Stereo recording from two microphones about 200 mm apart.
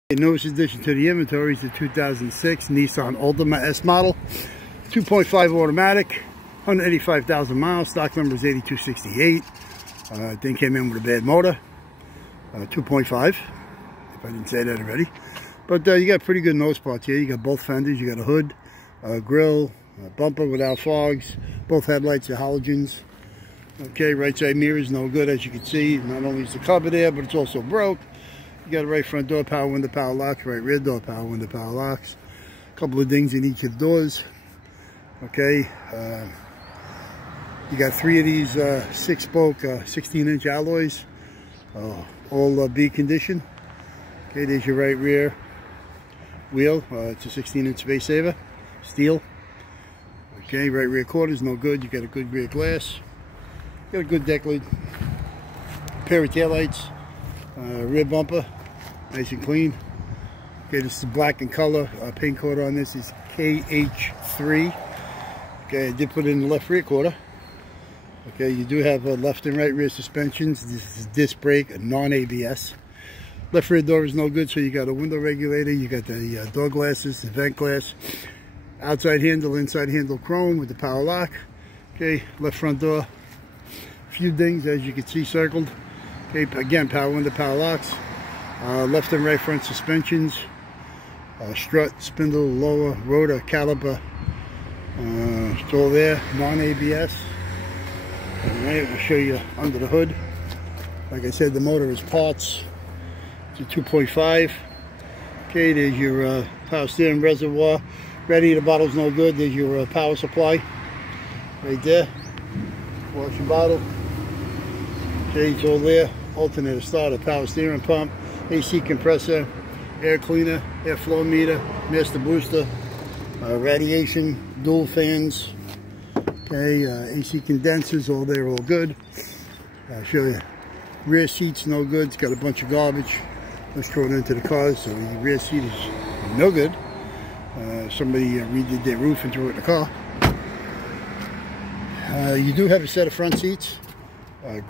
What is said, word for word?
Newest addition to the inventory is the two thousand six Nissan Altima S model, two point five automatic, one hundred eighty-five thousand miles, stock number is eighty-two sixty-eight. Uh, thing came in with a bad motor, uh, two point five, if I didn't say that already. But uh, you got pretty good nose parts here. You got both fenders, you got a hood, a grill, a bumper without fogs, both headlights are halogens. Okay, right side mirror is no good, as you can see. Not only is the cover there, but it's also broke. You got a right front door, power window, power locks, right rear door, power window, power locks. A couple of dings in each of the doors. Okay, uh, you got three of these uh, six-spoke, uh, sixteen inch alloys, uh, all uh, B condition. Okay, there's your right rear wheel. Uh, it's a sixteen inch space saver, steel. Okay, right rear quarters, no good. You got a good rear glass. You got a good deck lid. Pair of taillights. Uh, rear bumper, nice and clean. Okay, this is black in color. Uh, paint quarter on this is K H three. Okay, I did put it in the left rear quarter. Okay, you do have uh, left and right rear suspensions. This is disc brake, non A B S. Left rear door is no good, so you got a window regulator. You got the uh, door glasses, the vent glass. Outside handle, inside handle chrome with the power lock. Okay, left front door. A few dings, as you can see, circled. Okay, again, power window, power locks. Uh, left and right front suspensions. Uh, strut, spindle, lower, rotor, caliper. Uh, it's all there, non A B S. Alright, we'll show you under the hood. Like I said, the motor is parts. It's a two point five. Okay, there's your uh, power steering reservoir. Ready, the bottle's no good. There's your uh, power supply. Right there. Wash your bottle. Okay, it's all there. Alternator starter, power steering pump, A C compressor, air cleaner, air flow meter, master booster, uh, radiation, dual fans, okay, uh, A C condensers, all there, all good. I'll show you. Rear seat's no good, it's got a bunch of garbage. Let's throw it into the car, so the rear seat is no good. Uh, somebody uh, redid their roof and threw it in the car. Uh, you do have a set of front seats. Uh,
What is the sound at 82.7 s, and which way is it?
Speech, centre (ahead or behind).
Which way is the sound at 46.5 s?
5° left (ahead or behind).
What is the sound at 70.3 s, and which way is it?
Speech, 10° left (ahead or behind).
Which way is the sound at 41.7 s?
15° left (ahead or behind).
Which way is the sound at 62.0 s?
10° left (ahead or behind).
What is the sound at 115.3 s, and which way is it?
Speech, 5° left (ahead or behind).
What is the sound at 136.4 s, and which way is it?
Speech, centre (ahead or behind).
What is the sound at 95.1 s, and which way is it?
Speech, 5° left (ahead or behind).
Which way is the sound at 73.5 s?
Centre (ahead or behind).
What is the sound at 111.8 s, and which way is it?
Speech, 5° right (ahead or behind).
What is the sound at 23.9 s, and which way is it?
Speech, 5° left (ahead or behind).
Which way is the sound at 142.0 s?
25° left (ahead or behind).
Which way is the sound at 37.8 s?
15° left (ahead or behind).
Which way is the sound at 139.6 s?
20° left (ahead or behind).